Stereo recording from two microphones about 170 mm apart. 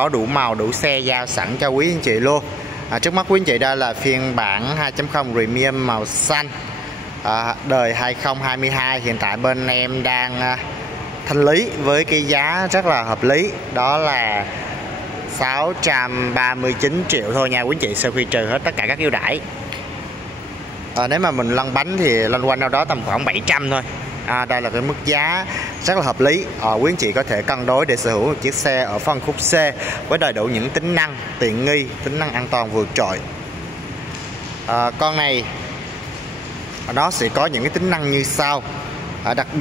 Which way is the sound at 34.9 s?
25° right (ahead or behind).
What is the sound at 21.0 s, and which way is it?
A man's voice, 20° right (ahead or behind).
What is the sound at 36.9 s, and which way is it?
Speech, 15° right (ahead or behind).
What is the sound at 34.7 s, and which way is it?
A man's voice, 15° right (ahead or behind).